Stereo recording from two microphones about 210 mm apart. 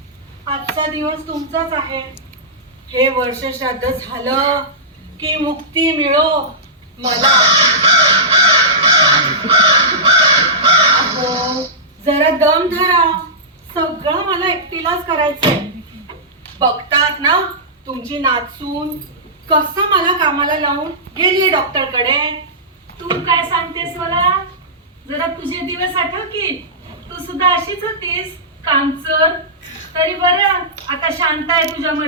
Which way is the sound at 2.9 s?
20° right (ahead or behind).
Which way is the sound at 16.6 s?
20° right (ahead or behind).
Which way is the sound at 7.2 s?
20° right (ahead or behind).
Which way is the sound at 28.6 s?
20° right (ahead or behind).